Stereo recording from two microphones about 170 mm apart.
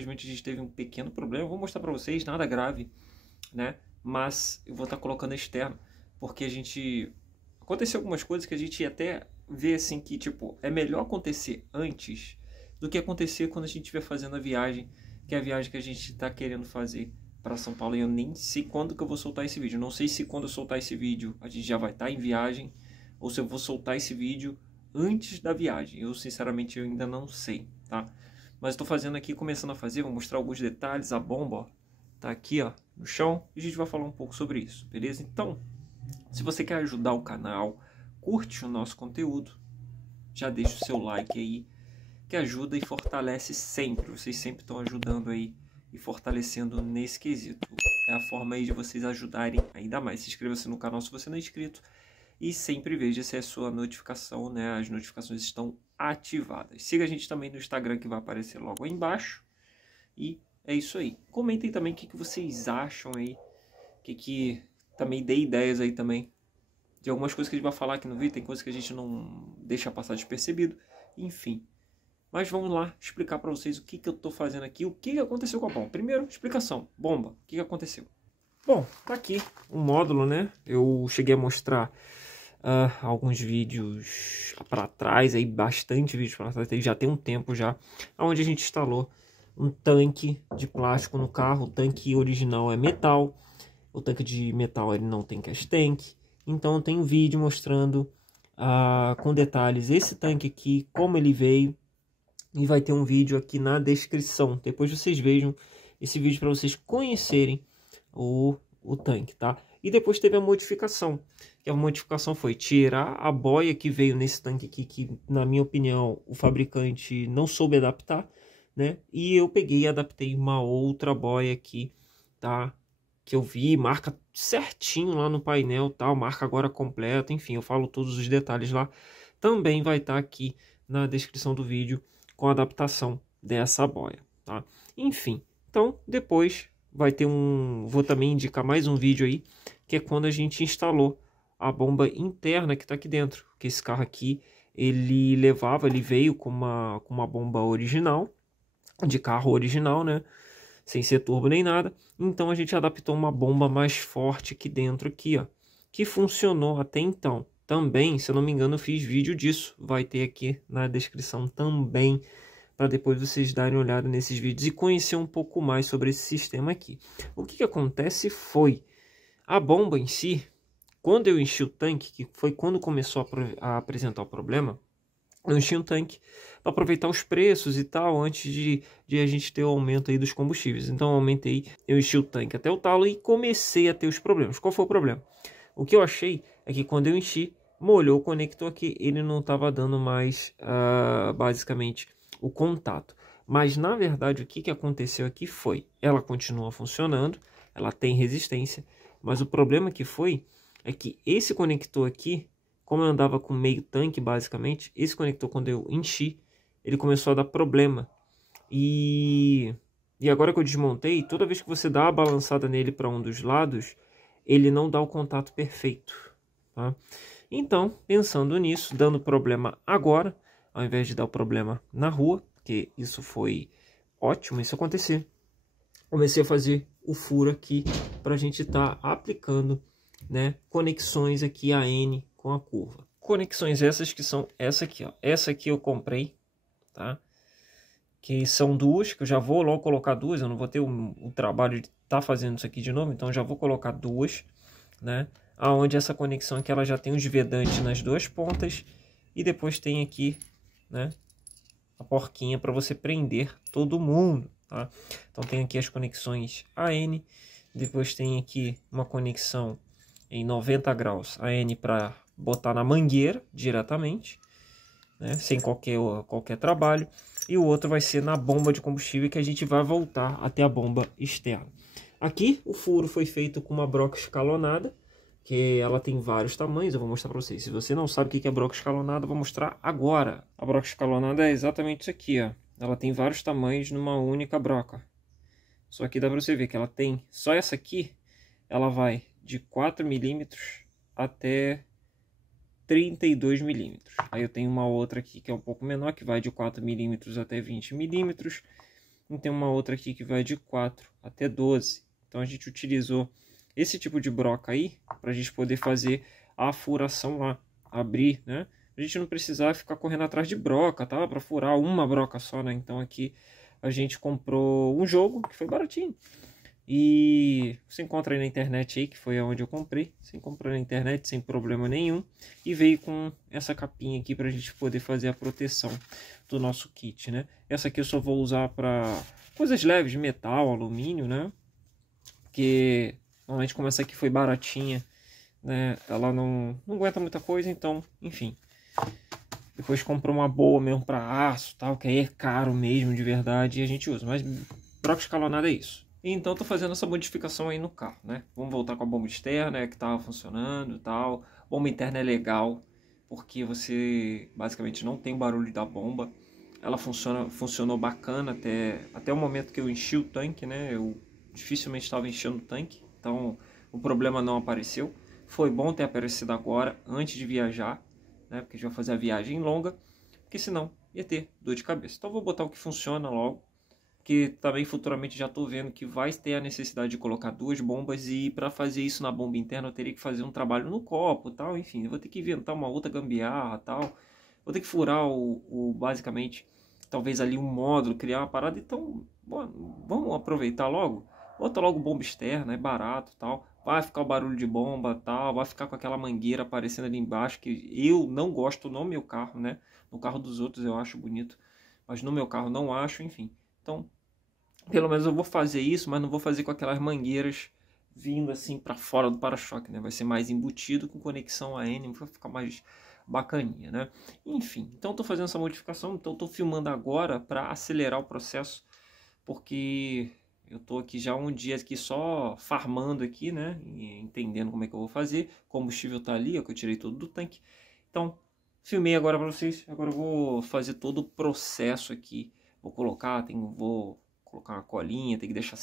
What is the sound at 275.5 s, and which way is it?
Speech, 25° left (ahead or behind).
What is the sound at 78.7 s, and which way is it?
Speech, 15° left (ahead or behind).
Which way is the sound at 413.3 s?
5° left (ahead or behind).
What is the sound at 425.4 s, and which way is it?
Speech, 40° right (ahead or behind).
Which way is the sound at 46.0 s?
Centre (ahead or behind).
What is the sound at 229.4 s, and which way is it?
Speech, 25° left (ahead or behind).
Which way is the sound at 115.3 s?
40° left (ahead or behind).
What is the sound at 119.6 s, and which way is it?
Speech, 20° left (ahead or behind).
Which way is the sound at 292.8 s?
10° left (ahead or behind).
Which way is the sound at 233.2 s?
5° left (ahead or behind).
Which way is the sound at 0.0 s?
Centre (ahead or behind).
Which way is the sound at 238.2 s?
5° left (ahead or behind).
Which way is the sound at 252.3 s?
10° left (ahead or behind).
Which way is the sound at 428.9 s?
Centre (ahead or behind).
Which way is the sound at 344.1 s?
5° left (ahead or behind).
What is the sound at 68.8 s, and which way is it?
Speech, centre (ahead or behind).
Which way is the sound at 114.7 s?
25° left (ahead or behind).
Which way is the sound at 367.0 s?
5° left (ahead or behind).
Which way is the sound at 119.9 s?
5° left (ahead or behind).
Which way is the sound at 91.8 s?
30° left (ahead or behind).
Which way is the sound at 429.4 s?
10° left (ahead or behind).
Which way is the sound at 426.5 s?
5° right (ahead or behind).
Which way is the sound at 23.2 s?
Centre (ahead or behind).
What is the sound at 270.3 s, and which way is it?
Speech, 35° left (ahead or behind).